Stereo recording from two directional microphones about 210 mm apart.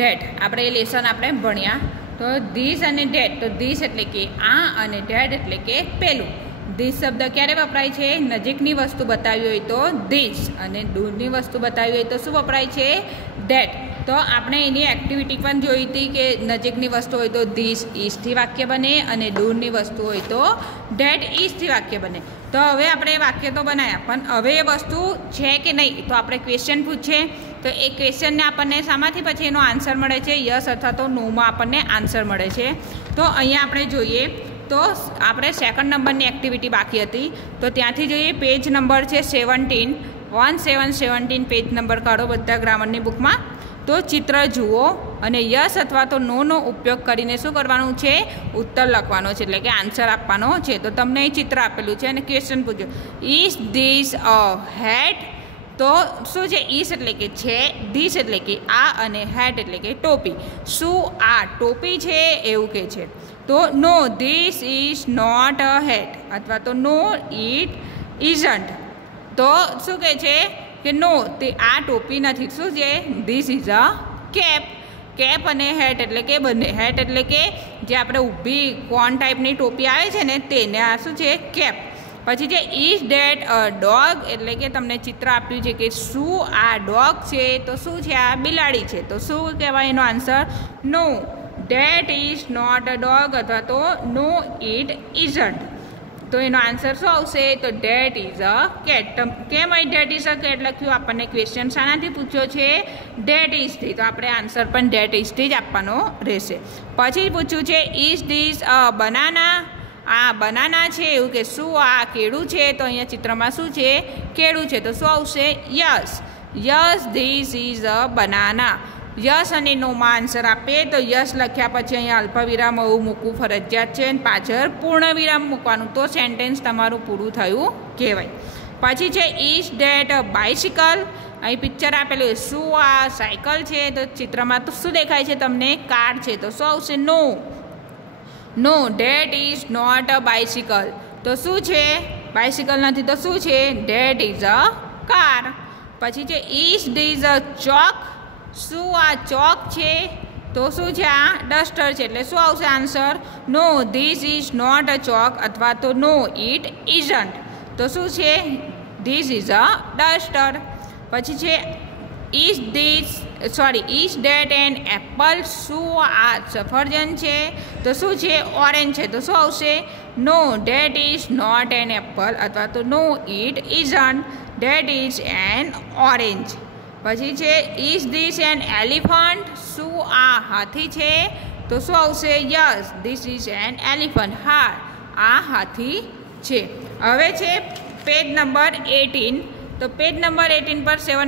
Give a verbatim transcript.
That આપણે એ lesson આપણે ભણ્યા. તો ધીસ અને ધેટ, તો ધીસ એટલે કે આ અને ધેટ એટલે કે પેલું. ધીસ શબ્દ ક્યારે વપરાય છે? નજીકની વસ્તુ બતાવી હોય તો ધીસ, અને દૂરની વસ્તુ બતાવી હોય તો શું વપરાય છે? ધેટ. તો આપણે એની એક્ટિવિટી પણ જોઈ હતી કે નજીકની વસ્તુ હોય તો ધીસ ઇઝથી વાક્ય બને, અને દૂરની વસ્તુ હોય તો ધેટ ઇઝથી વાક્ય બને. તો હવે આપણે વાક્ય તો બનાવ્યા, પણ હવે એ વસ્તુ છે કે નહીં તો આપણે ક્વેશ્ચન પૂછીએ. તો એ ક્વેશ્ચનને આપણને શામાંથી પછી એનો આન્સર મળે છે? યસ અથવા તો નોમાં આપણને આન્સર મળે છે. તો અહીંયા આપણે જોઈએ તો આપણે સેકન્ડ નંબરની એક્ટિવિટી બાકી હતી. તો ત્યાંથી જોઈએ, પેજ નંબર છે seventeen, one seven seventeen page number કાઢો બધા ગ્રામરની બુકમાં. તો ચિત્ર જુઓ અને યસ અથવા તો નોનો ઉપયોગ કરીને શું કરવાનું છે? ઉત્તર લખવાનો છે, એટલે કે આન્સર આપવાનો છે. તો તમને એ ચિત્ર આપેલું છે અને ક્વેશ્ચન પૂછ્યો, ઇઝ ધીસ અ હેટ? તો શું છે? ઇઝ એટલે કે છે, ધીસ એટલે કે આ, અને હેટ એટલે કે ટોપી. શું આ ટોપી છે એવું કે છે. તો નો, this is not a hat, અથવા તો નો ઇટ ઇઝન્ટ. તો શું કહે છે કે નો, તે આ ટોપી નથી. શું છે? This is a cap. Cap અને હેટ એટલે કે બંને. હેટ એટલે કે જે આપણે ઊભી કોન ટાઈપની ટોપી આવે છે ને તેને આ શું છે? કેપ. પછી છે ઇઝ ડેટ અ ડોગ, એટલે કે તમને ચિત્ર આપ્યું છે કે શું આ ડોગ છે? તો શું છે? આ બિલાડી છે. તો શું કહેવાય એનો answer? No, that is not a dog, અથવા તો નો ઇટ ઇઝન્ટ. તો એનો આન્સર શું આવશે? તો ડેટ ઇઝ અ કેટ. કેમ અહીં ડેટ ઇઝ અ કેટ લખ્યું? આપણને ક્વેશ્ચન શાનાથી પૂછ્યો છે? ડેટ ઇઝથી. તો આપણે આન્સર પણ ડેટ ઇઝથી જ આપવાનો રહેશે. પછી પૂછ્યું છે ઇઝ ધીસ અ બનાના? આ બનાના છે એવું કે શું આ કેળું છે? તો અહીંયા ચિત્રમાં શું છે? કેળું છે. તો શું આવશે? Yes, yes this is a banana. Yes અને નોમાં આન્સર આપે તો યસ લખ્યા પછી અહીંયા અલ્પ વિરામ આવું મૂકવું ફરજિયાત છે, અને પાછળ પૂર્ણ વિરામ મૂકવાનું. તો સેન્ટેન્સ તમારું પૂરું થયું કહેવાય. પછી છે ઇઝ ડેટ અ બાઇસિકલ? અહીં પિક્ચર આપેલું, શું આ સાયકલ છે? તો ચિત્રમાં તો શું દેખાય છે તમને? કાર છે. તો શું આવશે? નો, નો that is not a bicycle. તો શું છે? બાઇસિકલ નથી. તો શું છે? That is a car. પછી છે ઇઝ ધીસ અ ચોક? શું આ ચોક છે? તો શું છે? આ ડસ્ટર છે. એટલે શું આવશે answer? No, this is not a ચોક, અથવા તો નો ઇટ ઇઝન્ટ. તો શું છે? This is a duster. પછી છે is this sorry is date an apple? શું આ સફરજન છે? તો શું છે? ઓરેન્જ છે. તો શું આવશે? નો, that is not an apple, અથવા તો નો it isn't, that is an orange. પછી છે ઇઝ ધીસ એન એલિફન્ટ? શું આ હાથી છે? તો શું આવશે? Yes, this is an elephant. હા, આ હાથી છે. હવે છે પેજ નંબર એટીન. તો પેજ નંબર એટીન પર સેવન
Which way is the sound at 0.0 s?
50° right (ahead or behind).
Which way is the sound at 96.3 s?
55° right (ahead or behind).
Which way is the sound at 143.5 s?
55° right (ahead or behind).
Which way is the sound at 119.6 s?
50° right (ahead or behind).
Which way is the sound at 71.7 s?
55° right (ahead or behind).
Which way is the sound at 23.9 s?
55° right (ahead or behind).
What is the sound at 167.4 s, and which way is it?
A woman's voice, 50° right (ahead or behind).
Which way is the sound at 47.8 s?
50° right (ahead or behind).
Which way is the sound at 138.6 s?
55° right (ahead or behind).